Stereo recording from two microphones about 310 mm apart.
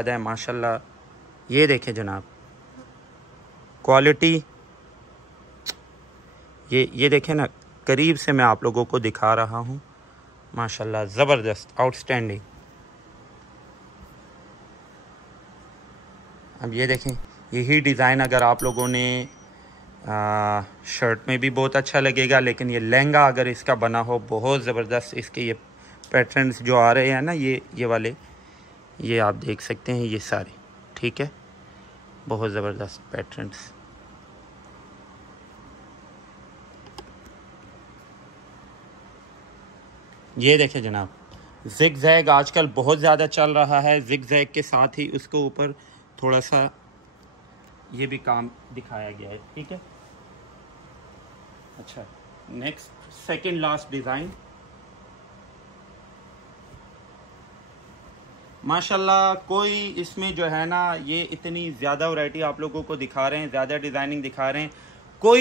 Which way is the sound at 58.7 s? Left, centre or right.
Centre.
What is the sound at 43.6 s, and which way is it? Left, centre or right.
Speech, right.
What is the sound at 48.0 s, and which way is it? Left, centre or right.
Speech, right.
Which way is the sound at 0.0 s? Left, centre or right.
Centre.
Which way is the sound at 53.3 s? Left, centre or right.
Centre.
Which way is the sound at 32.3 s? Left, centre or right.
Centre.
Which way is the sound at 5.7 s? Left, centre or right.
Centre.